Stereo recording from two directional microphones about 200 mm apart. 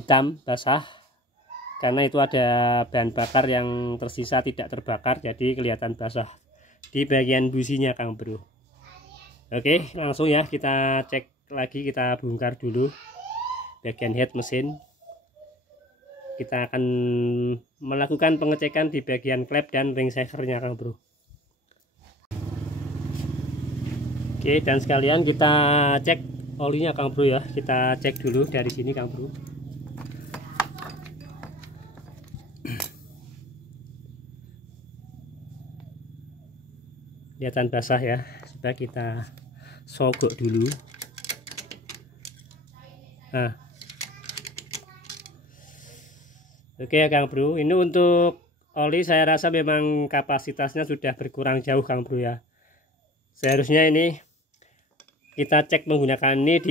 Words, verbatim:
hitam basah karena itu ada bahan bakar yang tersisa tidak terbakar, jadi kelihatan basah di bagian businya Kang Bro. Oke, langsung ya kita cek lagi, kita bongkar dulu bagian head mesin. Kita akan melakukan pengecekan di bagian klep dan ring savernya Kang Bro. Oke, dan sekalian kita cek olinya Kang Bro ya. Kita cek dulu dari sini Kang Bro. Kelihatan basah ya. Coba kita sogok dulu. Nah. Oke ya Kang Bro, ini untuk oli saya rasa memang kapasitasnya sudah berkurang jauh Kang Bro ya. Seharusnya ini kita cek menggunakan ini di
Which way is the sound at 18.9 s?
45° left (ahead or behind).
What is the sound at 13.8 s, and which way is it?
Speech, 40° left (ahead or behind).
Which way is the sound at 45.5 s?
40° left (ahead or behind).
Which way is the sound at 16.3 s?
45° left (ahead or behind).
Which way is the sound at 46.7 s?
40° left (ahead or behind).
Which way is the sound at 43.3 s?
50° left (ahead or behind).